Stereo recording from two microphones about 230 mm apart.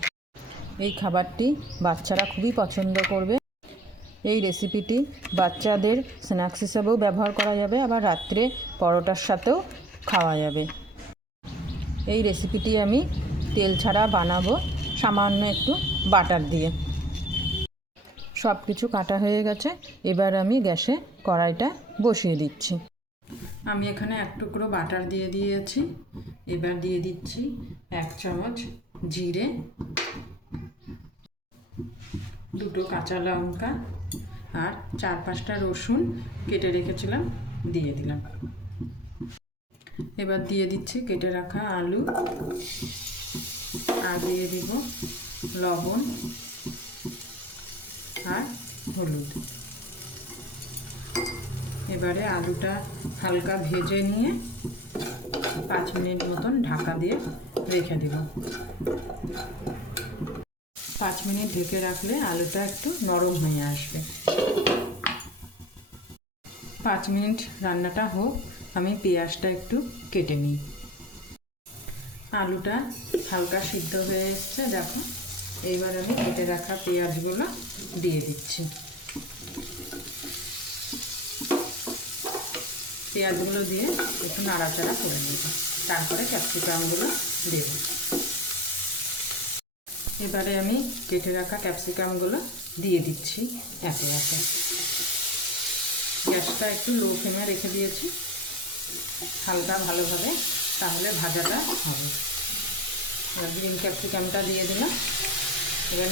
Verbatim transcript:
এই খাবারটি বাচ্চারা খুবই পছন্দ করবে। এই রেসিপিটি বাচ্চাদের স্ন্যাক্স হিসেবেও ব্যবহার করা যাবে, আবার রাত্রে পরোটার সাথেও খাওয়া যাবে। এই রেসিপিটি আমি তেল ছাড়া বানাবো, সামান্য একটু বাটার দিয়ে। সব কিছু কাটা হয়ে গেছে, এবার আমি গ্যাসে কড়াইটা বসিয়ে দিচ্ছি। আমি এখানে এক টুকরো বাটার দিয়ে দিয়েছি। এবার দিয়ে দিচ্ছি এক চামচ জিরে, দুটো কাঁচা লঙ্কা আর চার পাঁচটা রসুন কেটে রেখেছিলাম দিয়ে দিলাম। এবার দিয়ে দিচ্ছি কেটে রাখা আলু আর দিয়ে দিব লবণ আর হলুদ। এবারে আলুটা হালকা ভেজে নিয়ে পাঁচ মিনিট মতন ঢাকা দিয়ে রেখে দেব। পাঁচ মিনিট ঢেকে রাখলে আলুটা একটু নরম হয়ে আসবে। পাঁচ মিনিট রান্নাটা হোক, আমি পেঁয়াজটা একটু কেটে নিই। আলুটা হালকা সিদ্ধ হয়ে এসছে, দেখো। এইবার আমি কেটে রাখা পেঁয়াজগুলো দিয়ে দিচ্ছি। পেঁয়াজগুলো দিয়ে একটু নাড়াচাড়া করে নেব, তারপরে ক্যাপসিকামগুলো দেব। এবারে আমি কেটে রাখা ক্যাপসিকামগুলো দিয়ে দিচ্ছি একে একে। গ্যাসটা একটু লো ফ্লেমে রেখে দিয়েছি, হালকা ভালোভাবে তাহলে ভাজাটা হবে। গ্রিন ক্যাপসিকামটা দিয়ে দিলাম। এবার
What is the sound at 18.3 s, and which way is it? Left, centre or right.
Speech, centre.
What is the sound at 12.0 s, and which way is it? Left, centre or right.
A woman's voice, centre.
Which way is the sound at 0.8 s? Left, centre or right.
Centre.